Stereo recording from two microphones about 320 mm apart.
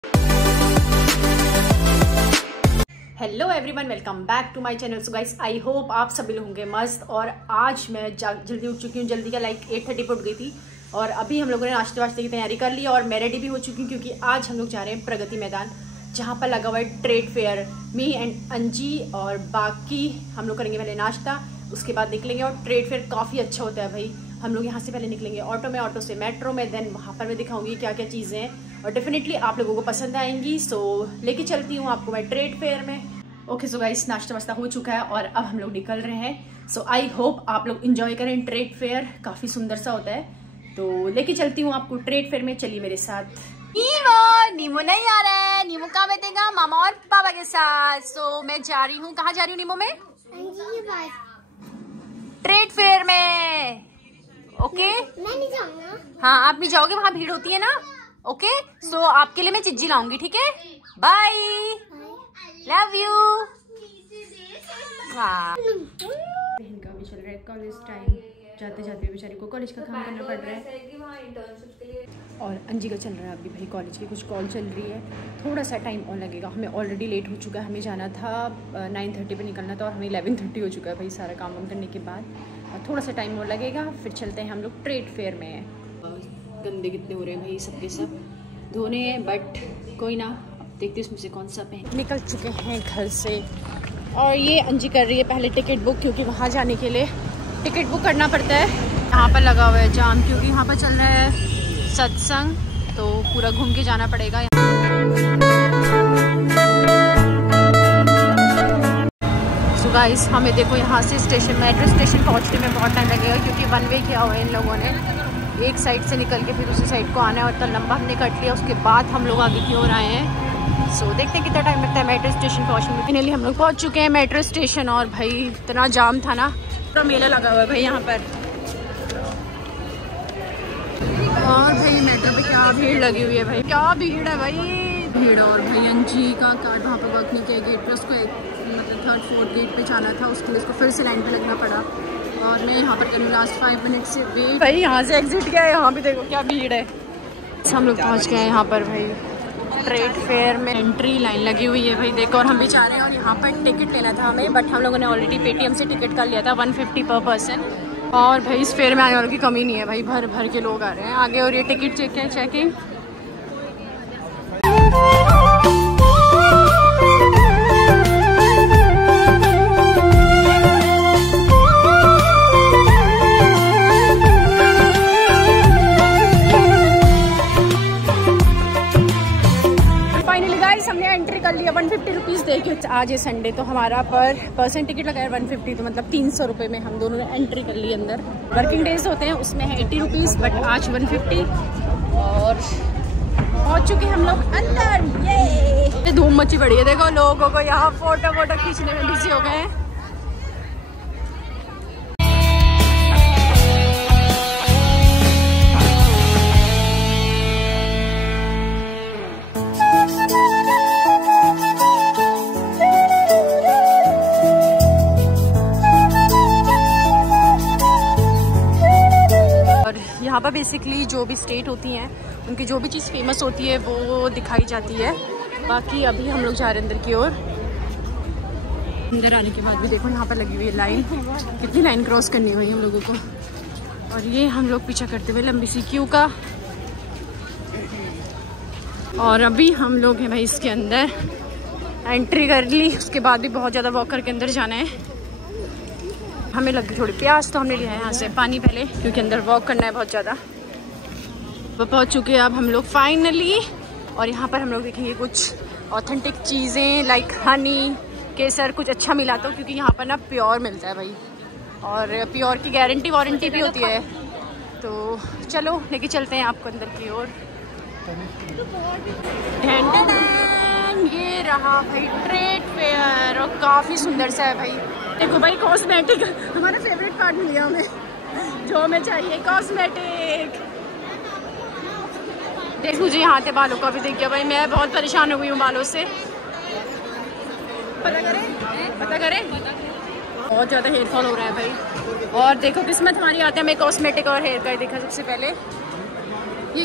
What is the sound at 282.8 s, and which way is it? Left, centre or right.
Speech, centre.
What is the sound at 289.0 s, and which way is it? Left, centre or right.
Speech, centre.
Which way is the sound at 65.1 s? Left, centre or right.
Centre.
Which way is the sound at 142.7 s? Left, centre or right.
Centre.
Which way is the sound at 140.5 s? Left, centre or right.
Centre.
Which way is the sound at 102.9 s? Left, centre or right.
Centre.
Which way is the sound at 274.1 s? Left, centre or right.
Centre.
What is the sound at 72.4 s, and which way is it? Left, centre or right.
A woman's voice, centre.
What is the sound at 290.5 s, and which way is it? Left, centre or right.
A woman's voice, centre.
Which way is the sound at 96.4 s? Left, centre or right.
Centre.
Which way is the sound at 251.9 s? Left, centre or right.
Centre.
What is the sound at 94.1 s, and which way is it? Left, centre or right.
Speech, left.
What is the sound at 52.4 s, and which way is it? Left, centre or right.
A woman's voice, centre.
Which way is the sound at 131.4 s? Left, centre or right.
Centre.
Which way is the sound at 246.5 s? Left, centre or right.
Centre.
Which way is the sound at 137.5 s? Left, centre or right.
Centre.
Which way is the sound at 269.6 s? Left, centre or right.
Centre.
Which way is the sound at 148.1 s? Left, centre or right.
Centre.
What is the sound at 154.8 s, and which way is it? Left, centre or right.
A woman's voice, centre.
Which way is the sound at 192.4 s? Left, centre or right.
Centre.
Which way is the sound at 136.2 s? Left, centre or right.
Centre.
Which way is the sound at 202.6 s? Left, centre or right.
Centre.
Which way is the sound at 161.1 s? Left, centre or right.
Centre.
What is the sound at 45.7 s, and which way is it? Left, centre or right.
A woman's voice, centre.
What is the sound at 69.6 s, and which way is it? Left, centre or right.
A woman's voice, centre.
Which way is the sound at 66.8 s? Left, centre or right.
Right.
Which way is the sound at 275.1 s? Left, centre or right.
Centre.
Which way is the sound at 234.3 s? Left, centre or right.
Centre.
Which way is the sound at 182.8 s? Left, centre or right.
Centre.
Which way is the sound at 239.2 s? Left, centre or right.
Centre.